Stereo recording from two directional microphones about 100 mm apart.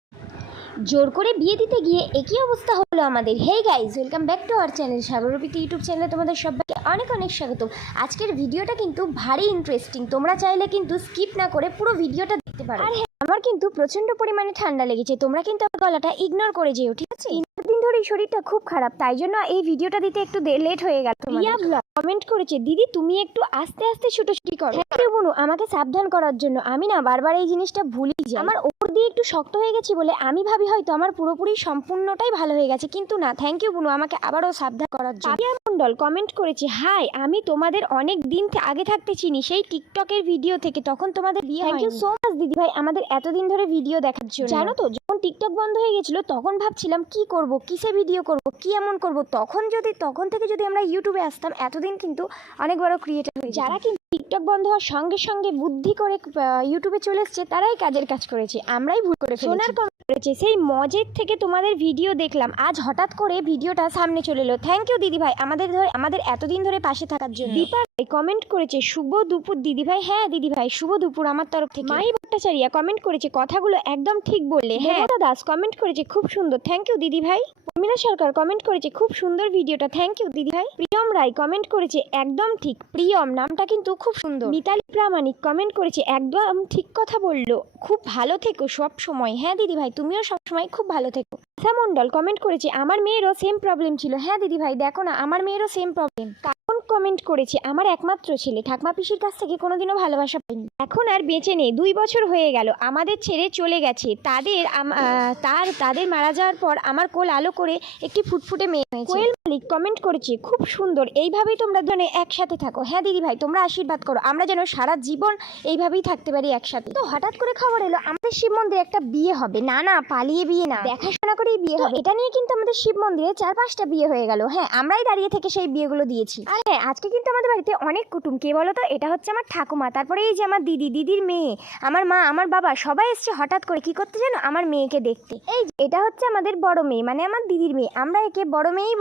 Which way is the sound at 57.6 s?
50° right (ahead or behind).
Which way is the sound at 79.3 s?
80° right.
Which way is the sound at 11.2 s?
45° right (ahead or behind).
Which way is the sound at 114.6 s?
40° right (ahead or behind).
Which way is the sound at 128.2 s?
15° right (ahead or behind).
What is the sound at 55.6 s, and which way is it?
A woman's voice, 45° right (ahead or behind).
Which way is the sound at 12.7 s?
60° right (ahead or behind).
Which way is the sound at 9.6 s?
25° right (ahead or behind).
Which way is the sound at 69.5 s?
60° right (ahead or behind).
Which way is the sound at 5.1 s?
45° right (ahead or behind).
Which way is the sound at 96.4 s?
55° right (ahead or behind).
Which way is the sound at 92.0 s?
80° right.